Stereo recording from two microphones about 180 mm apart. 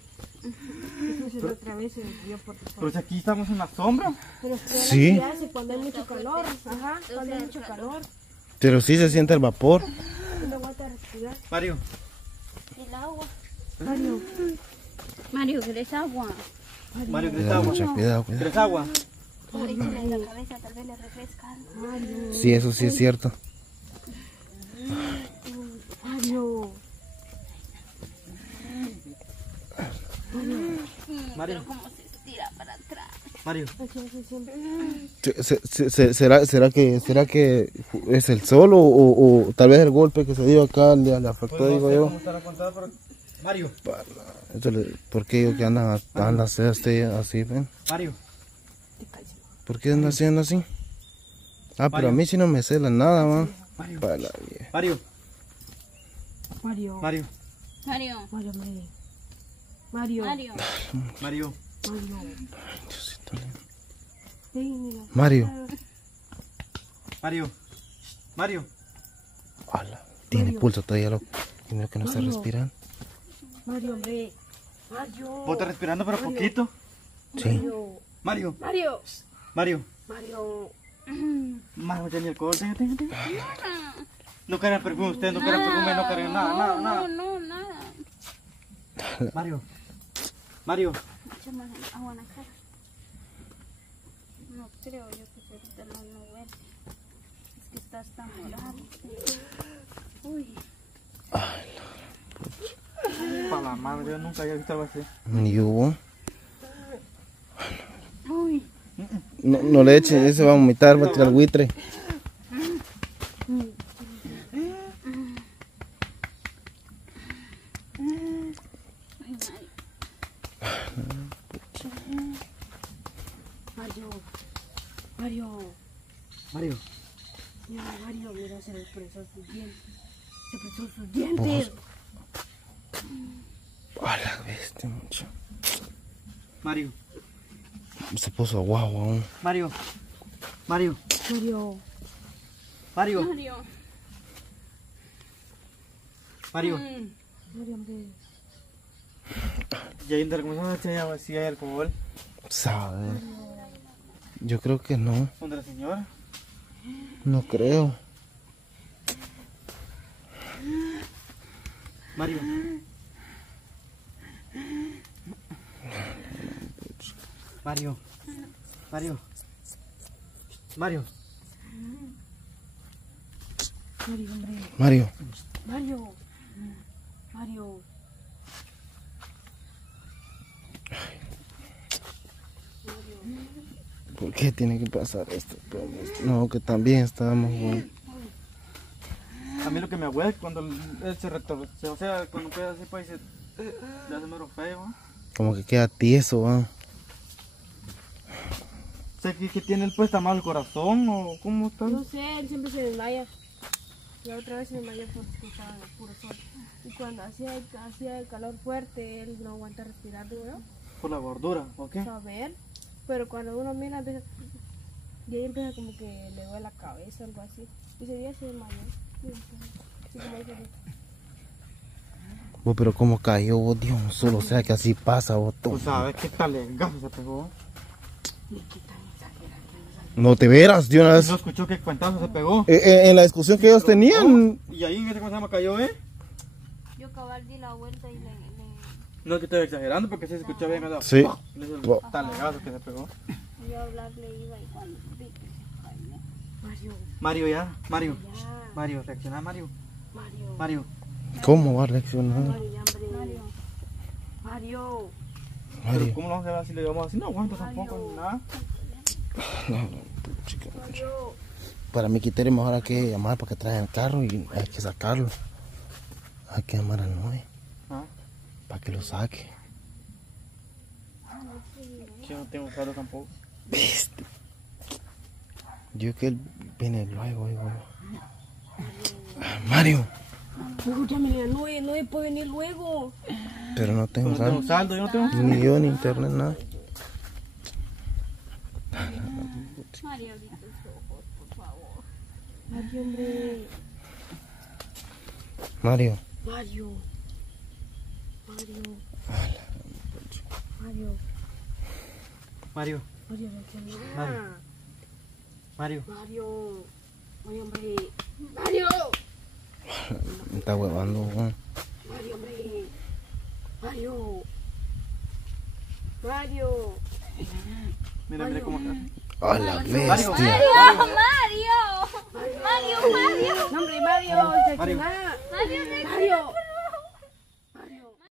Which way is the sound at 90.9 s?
10° left (ahead or behind).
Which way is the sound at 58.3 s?
30° right (ahead or behind).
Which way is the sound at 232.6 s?
20° right (ahead or behind).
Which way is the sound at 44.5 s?
10° left (ahead or behind).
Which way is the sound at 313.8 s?
15° right (ahead or behind).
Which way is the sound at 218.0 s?
20° right (ahead or behind).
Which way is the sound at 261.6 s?
25° right (ahead or behind).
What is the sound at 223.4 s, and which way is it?
Speech, 20° right (ahead or behind).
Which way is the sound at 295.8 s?
5° left (ahead or behind).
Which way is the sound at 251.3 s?
Centre (ahead or behind).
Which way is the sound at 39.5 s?
35° right (ahead or behind).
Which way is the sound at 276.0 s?
Centre (ahead or behind).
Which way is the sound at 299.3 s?
20° right (ahead or behind).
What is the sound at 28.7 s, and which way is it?
Wild animals, 10° right (ahead or behind).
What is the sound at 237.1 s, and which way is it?
Speech, 15° right (ahead or behind).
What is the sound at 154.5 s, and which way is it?
Speech, centre (ahead or behind).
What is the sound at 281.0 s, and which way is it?
Speech, 25° right (ahead or behind).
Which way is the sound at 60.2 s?
15° right (ahead or behind).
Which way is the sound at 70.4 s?
10° left (ahead or behind).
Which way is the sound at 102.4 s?
10° right (ahead or behind).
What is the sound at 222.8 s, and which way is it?
Speech, 5° left (ahead or behind).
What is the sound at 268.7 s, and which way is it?
Speech, 10° right (ahead or behind).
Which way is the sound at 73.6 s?
15° right (ahead or behind).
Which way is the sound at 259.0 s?
5° left (ahead or behind).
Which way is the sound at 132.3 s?
Centre (ahead or behind).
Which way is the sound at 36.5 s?
15° right (ahead or behind).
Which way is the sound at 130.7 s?
15° right (ahead or behind).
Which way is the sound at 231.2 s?
10° left (ahead or behind).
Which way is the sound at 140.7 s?
5° right (ahead or behind).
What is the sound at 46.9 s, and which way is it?
Speech, 5° right (ahead or behind).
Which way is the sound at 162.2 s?
5° right (ahead or behind).